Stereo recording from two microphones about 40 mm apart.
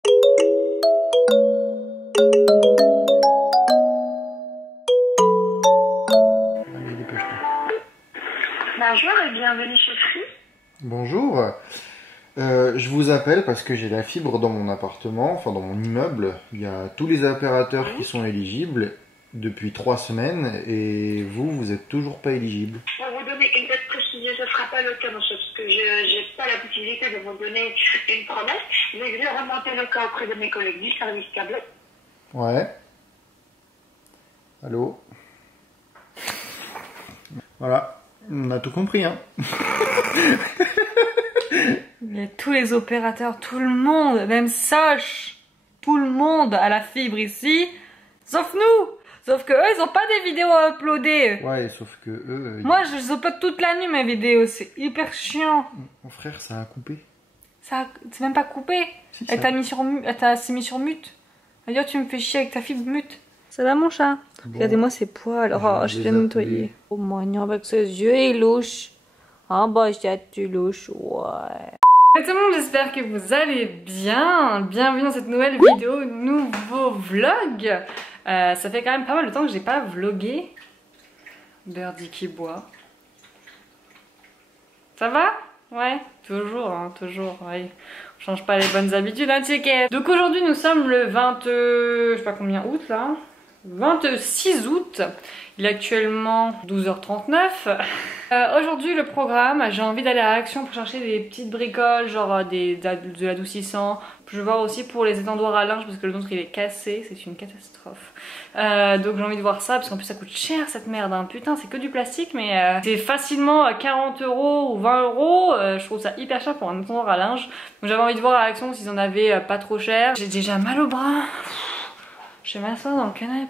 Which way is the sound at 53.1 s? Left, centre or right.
Centre.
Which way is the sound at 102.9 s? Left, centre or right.
Centre.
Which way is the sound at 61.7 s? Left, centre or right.
Centre.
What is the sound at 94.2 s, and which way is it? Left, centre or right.
A woman's voice, centre.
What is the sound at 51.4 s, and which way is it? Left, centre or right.
Speech, left.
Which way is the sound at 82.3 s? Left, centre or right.
Centre.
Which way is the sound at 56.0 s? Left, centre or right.
Left.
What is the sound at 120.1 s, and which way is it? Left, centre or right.
Speech, left.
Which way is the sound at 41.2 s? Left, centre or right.
Left.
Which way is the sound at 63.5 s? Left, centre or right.
Centre.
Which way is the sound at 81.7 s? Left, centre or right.
Centre.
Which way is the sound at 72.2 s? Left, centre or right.
Centre.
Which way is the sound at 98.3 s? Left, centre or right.
Centre.